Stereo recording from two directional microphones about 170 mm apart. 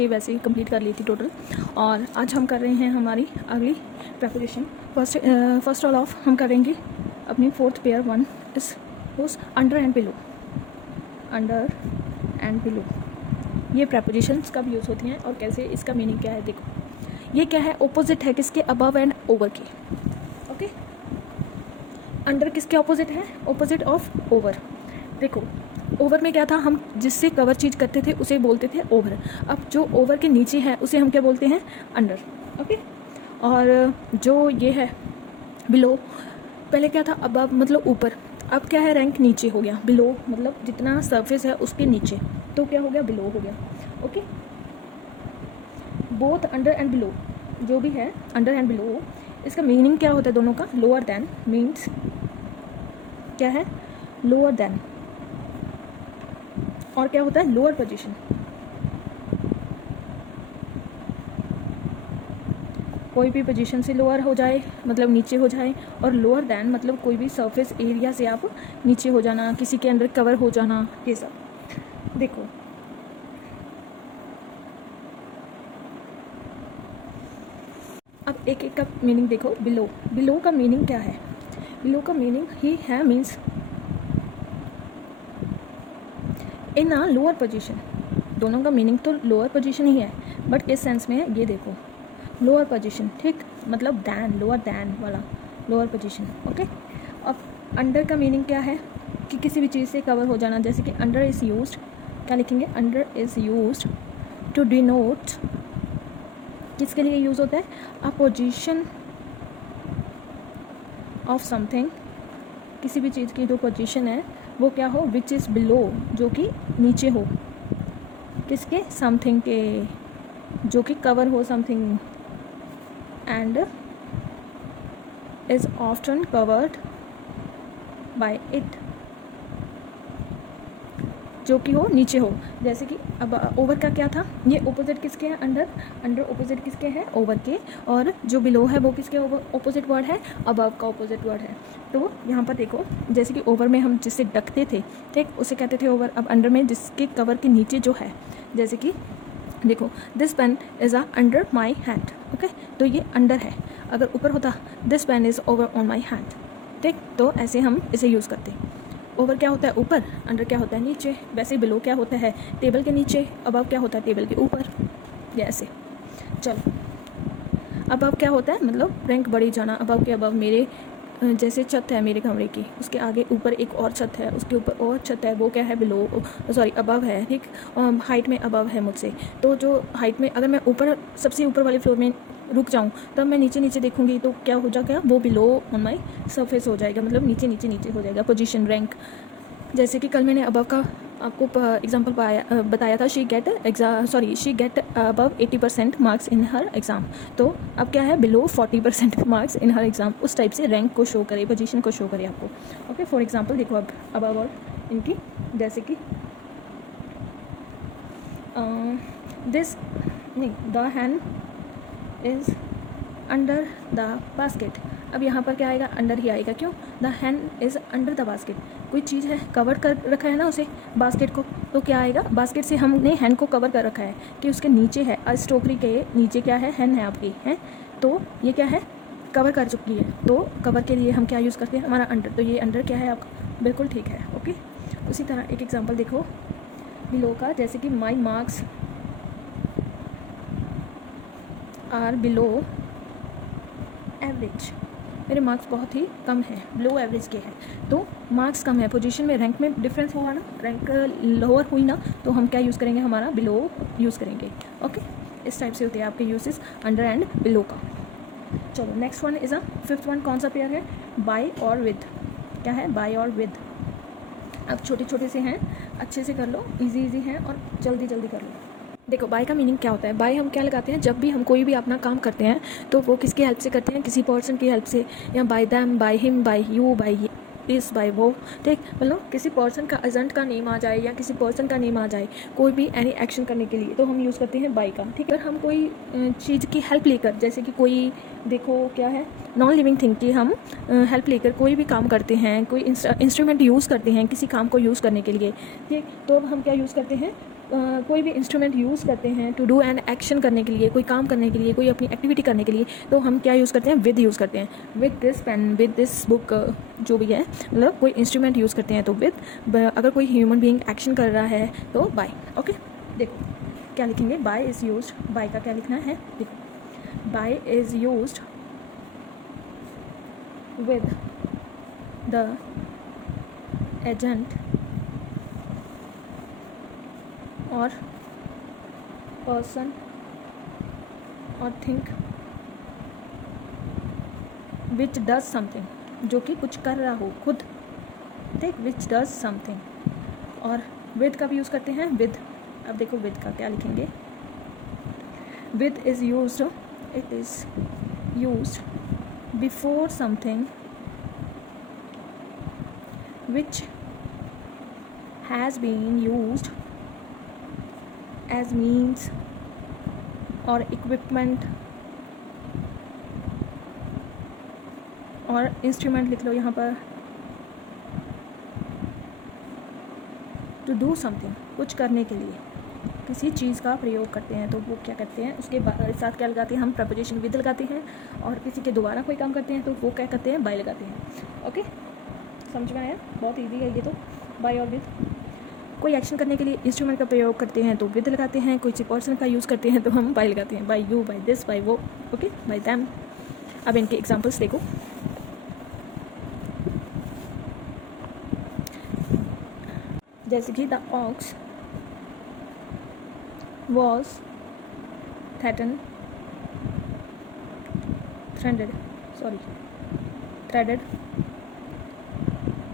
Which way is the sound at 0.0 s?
85° left.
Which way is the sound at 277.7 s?
90° left.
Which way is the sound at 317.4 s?
90° left.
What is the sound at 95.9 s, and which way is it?
Speech, 80° left.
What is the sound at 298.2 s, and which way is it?
A woman's voice, 70° left (ahead or behind).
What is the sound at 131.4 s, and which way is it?
A woman's voice, 90° left.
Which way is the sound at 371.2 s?
80° left.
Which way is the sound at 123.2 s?
90° left.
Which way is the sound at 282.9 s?
85° left.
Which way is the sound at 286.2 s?
85° left.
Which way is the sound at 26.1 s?
90° left.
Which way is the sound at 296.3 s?
65° left (ahead or behind).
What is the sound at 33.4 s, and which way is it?
Speech, 90° left.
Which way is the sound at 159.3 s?
90° left.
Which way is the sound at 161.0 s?
90° left.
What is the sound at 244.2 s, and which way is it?
A woman's voice, 90° left.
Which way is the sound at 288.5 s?
70° left (ahead or behind).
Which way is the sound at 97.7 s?
75° left (ahead or behind).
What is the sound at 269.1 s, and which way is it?
Speech, 90° left.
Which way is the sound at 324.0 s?
90° left.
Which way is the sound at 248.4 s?
85° left.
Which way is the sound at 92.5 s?
90° left.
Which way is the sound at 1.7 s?
80° left.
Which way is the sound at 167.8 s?
90° left.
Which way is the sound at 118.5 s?
90° left.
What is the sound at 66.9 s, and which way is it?
Speech, 80° left.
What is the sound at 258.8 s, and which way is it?
Speech, 90° left.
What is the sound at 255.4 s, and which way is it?
Speech, 90° left.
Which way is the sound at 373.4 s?
90° left.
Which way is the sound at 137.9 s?
90° left.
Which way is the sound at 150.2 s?
90° left.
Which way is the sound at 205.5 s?
85° left.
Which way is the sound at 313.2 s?
90° left.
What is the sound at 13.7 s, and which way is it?
Speech, 85° left.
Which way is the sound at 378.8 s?
85° left.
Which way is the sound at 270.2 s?
50° left (ahead or behind).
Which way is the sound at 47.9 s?
80° left.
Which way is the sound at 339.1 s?
90° left.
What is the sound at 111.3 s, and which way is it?
Speech, 80° left.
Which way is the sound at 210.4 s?
80° left.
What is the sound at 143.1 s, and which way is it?
Speech, 90° left.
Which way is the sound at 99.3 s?
90° left.